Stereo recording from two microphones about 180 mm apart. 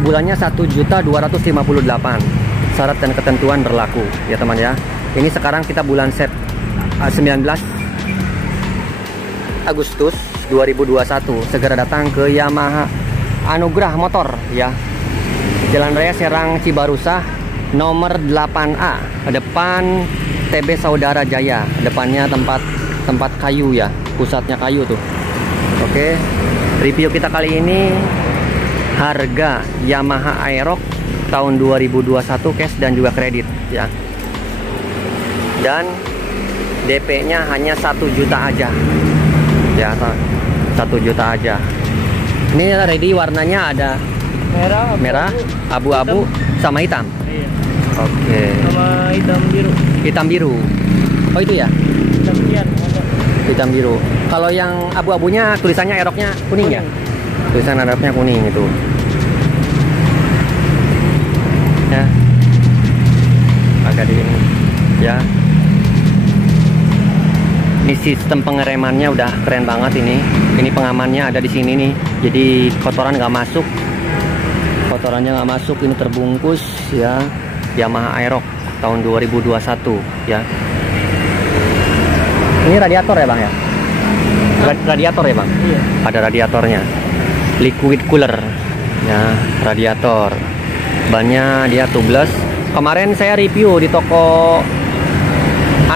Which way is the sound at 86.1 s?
10° right (ahead or behind).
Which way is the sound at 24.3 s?
30° right (ahead or behind).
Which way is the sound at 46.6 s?
Centre (ahead or behind).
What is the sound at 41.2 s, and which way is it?
Speech, 10° right (ahead or behind).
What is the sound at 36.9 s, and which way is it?
Speech, 15° right (ahead or behind).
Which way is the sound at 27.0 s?
10° right (ahead or behind).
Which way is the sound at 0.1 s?
20° right (ahead or behind).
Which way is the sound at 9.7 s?
20° right (ahead or behind).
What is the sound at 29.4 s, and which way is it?
Speech, 10° right (ahead or behind).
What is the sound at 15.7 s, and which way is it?
Speech, 15° right (ahead or behind).